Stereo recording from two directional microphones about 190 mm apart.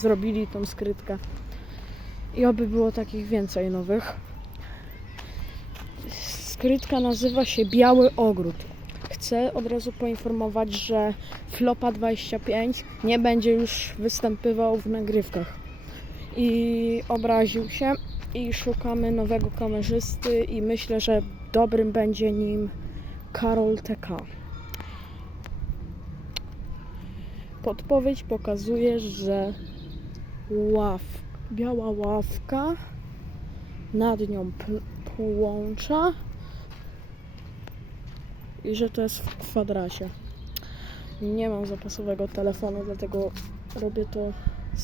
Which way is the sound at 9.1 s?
Centre (ahead or behind).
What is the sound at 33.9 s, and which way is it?
Speech, 30° right (ahead or behind).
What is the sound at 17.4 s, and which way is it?
Speech, 20° right (ahead or behind).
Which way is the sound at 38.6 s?
35° right (ahead or behind).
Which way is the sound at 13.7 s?
10° right (ahead or behind).